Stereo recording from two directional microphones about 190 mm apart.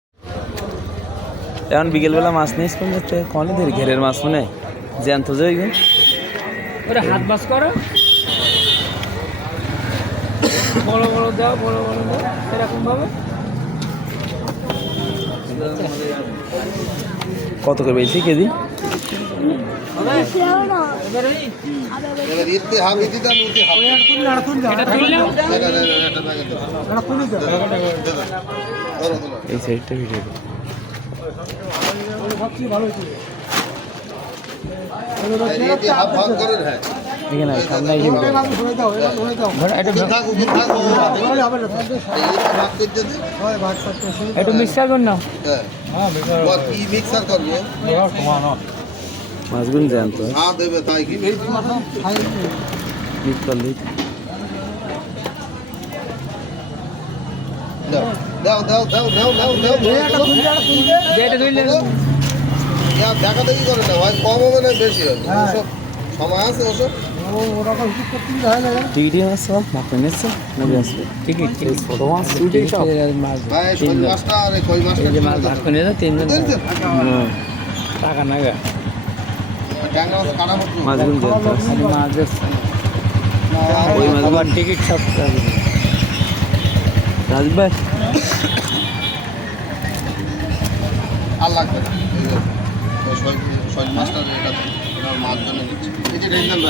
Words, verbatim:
এখন বিকেলবেলা মাছ নিয়ে কোন যাচ্ছে কনে ধরি ঘেরের মাছ মনে জ্যান্ত যে ওরা হাত বাস করো বড় বড় দাও বড় বড় দাও এরকম ভাবে কত করে বেশি কেজি এই সাইডটা ভিডিও এখানে সামনে একটু মিক্সার কর না মাছগুলো জানতো দাও দাও দাও দাও দাও দাও দেখা দেখি করে না হয় কম হবে না বেশি হবে ওসব সময় আছে ওসব ওরকম হিসাব করতে হয় না টিকিট আছে সব মাপে নিচ্ছে নাকি আসবে টিকিট টিকিট ছোট মাছ টিকিট সব ভাই কই মাছটা আরে কই মাছটা এই যে মাছ ভাগ করে না তিন জন টাকা নাগা টাকা কাটা পড়তো মাছগুলো খালি মাছ আছে ওই মাছগুলো টিকিট সব রাজীব ভাই আর লাগবে না শৈল মাছটা মাছ জন্য নিচ্ছে এই যে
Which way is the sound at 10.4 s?
25° left (ahead or behind).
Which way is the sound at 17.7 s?
5° left (ahead or behind).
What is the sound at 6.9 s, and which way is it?
Speech, 45° left (ahead or behind).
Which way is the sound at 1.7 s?
Centre (ahead or behind).